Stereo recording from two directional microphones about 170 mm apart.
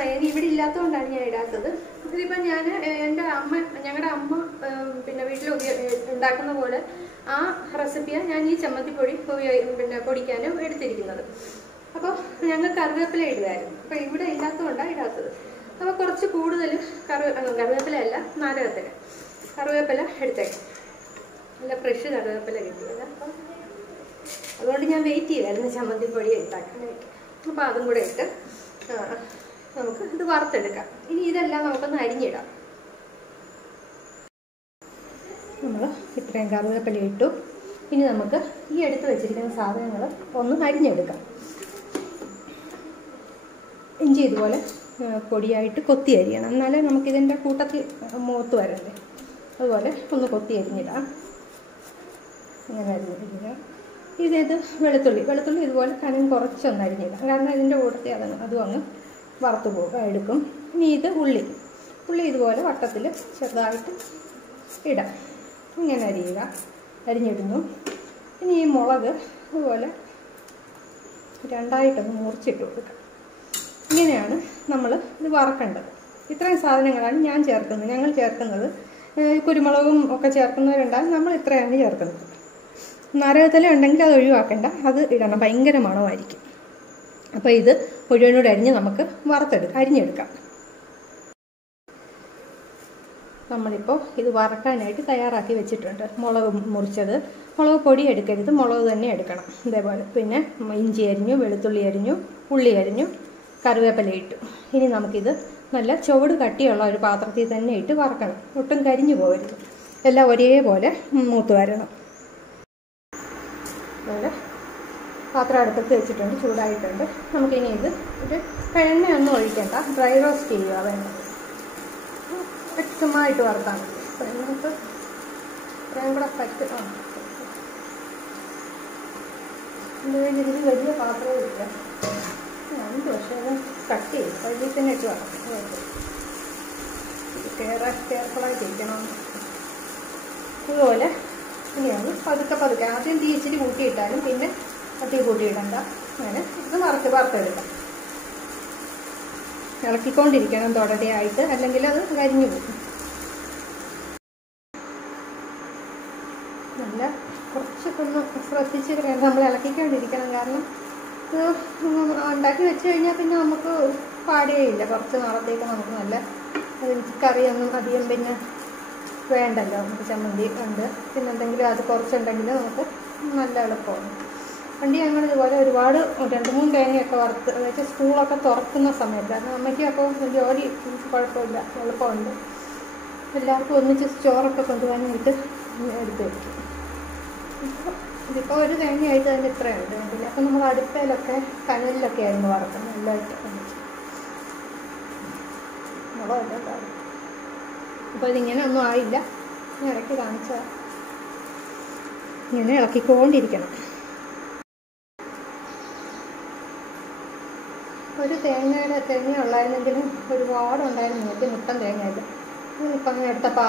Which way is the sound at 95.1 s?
40° left (ahead or behind).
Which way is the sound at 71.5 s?
45° left (ahead or behind).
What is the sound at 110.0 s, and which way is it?
A woman's voice, 45° left (ahead or behind).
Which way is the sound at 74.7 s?
45° left (ahead or behind).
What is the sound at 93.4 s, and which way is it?
A woman's voice, 35° left (ahead or behind).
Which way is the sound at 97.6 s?
35° left (ahead or behind).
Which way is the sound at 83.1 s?
55° left (ahead or behind).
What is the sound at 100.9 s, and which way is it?
A woman's voice, 35° left (ahead or behind).